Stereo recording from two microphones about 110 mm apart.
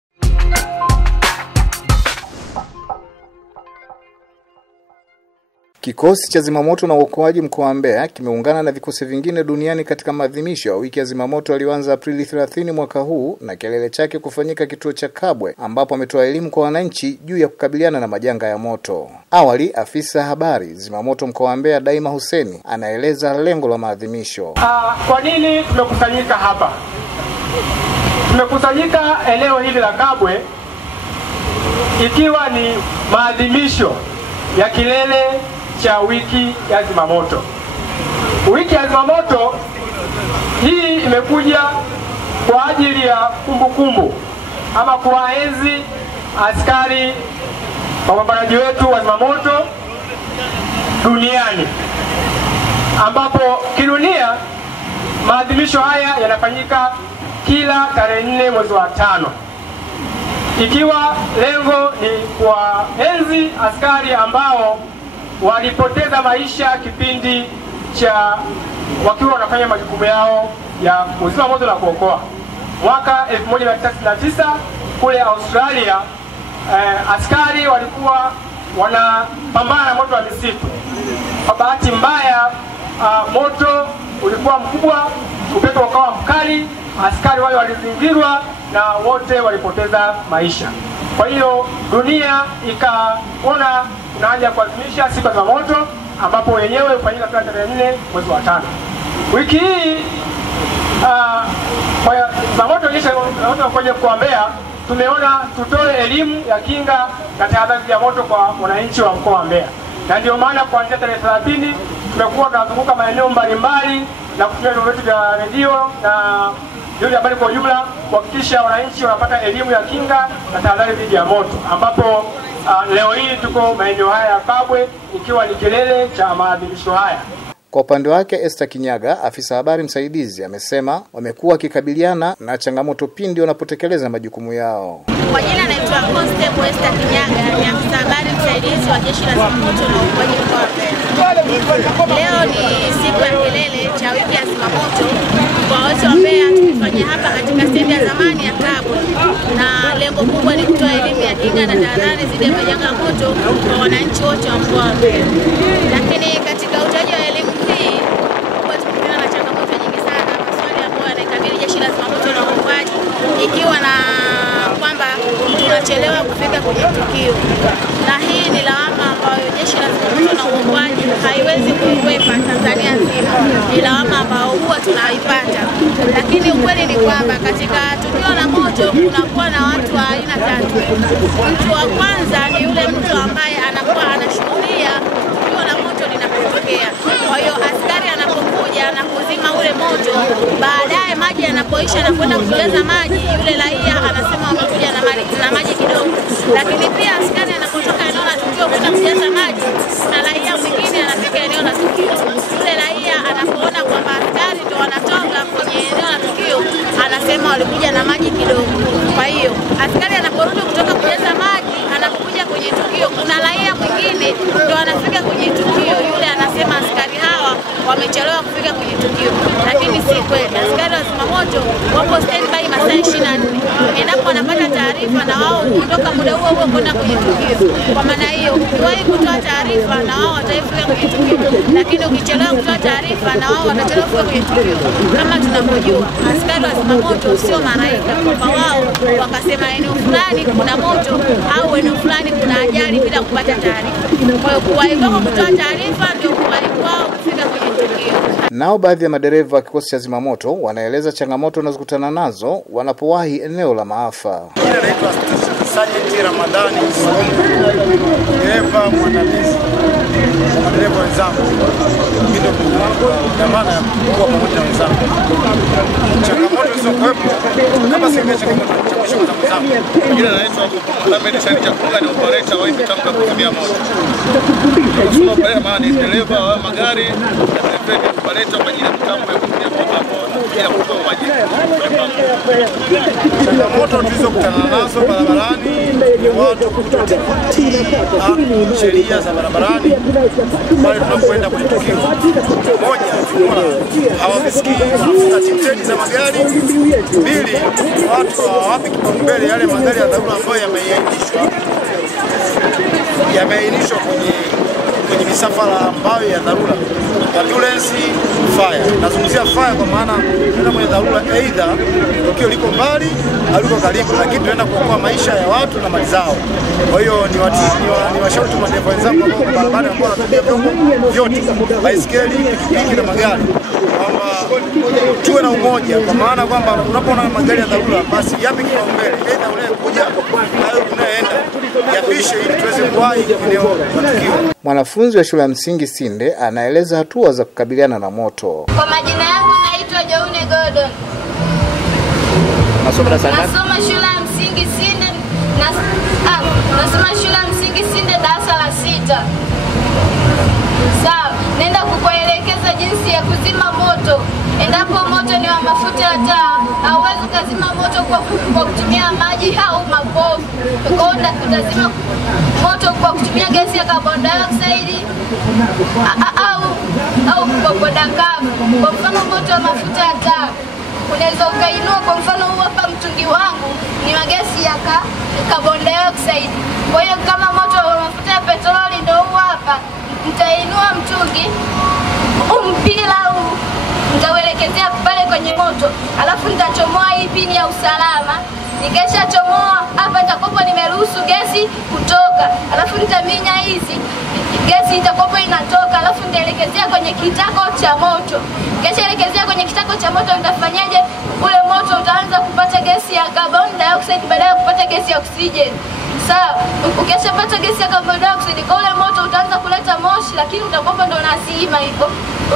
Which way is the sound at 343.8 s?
15° right (ahead or behind).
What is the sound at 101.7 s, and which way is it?
Speech, 15° right (ahead or behind).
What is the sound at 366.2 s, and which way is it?
Speech, 15° right (ahead or behind).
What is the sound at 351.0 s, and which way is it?
Vehicle, 15° right (ahead or behind).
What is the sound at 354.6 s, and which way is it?
A woman's voice, 10° right (ahead or behind).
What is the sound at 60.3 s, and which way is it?
A man's voice, 15° right (ahead or behind).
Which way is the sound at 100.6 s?
15° right (ahead or behind).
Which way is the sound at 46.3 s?
15° right (ahead or behind).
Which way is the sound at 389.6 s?
10° right (ahead or behind).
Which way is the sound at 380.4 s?
5° right (ahead or behind).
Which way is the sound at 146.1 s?
5° right (ahead or behind).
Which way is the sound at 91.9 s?
15° right (ahead or behind).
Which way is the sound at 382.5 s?
10° right (ahead or behind).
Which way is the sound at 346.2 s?
15° right (ahead or behind).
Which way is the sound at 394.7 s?
10° right (ahead or behind).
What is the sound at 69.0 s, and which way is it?
Speech, 15° right (ahead or behind).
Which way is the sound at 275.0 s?
10° right (ahead or behind).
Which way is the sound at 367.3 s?
15° right (ahead or behind).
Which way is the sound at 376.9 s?
10° right (ahead or behind).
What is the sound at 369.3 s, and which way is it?
Speech, 15° right (ahead or behind).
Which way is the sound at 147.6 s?
5° right (ahead or behind).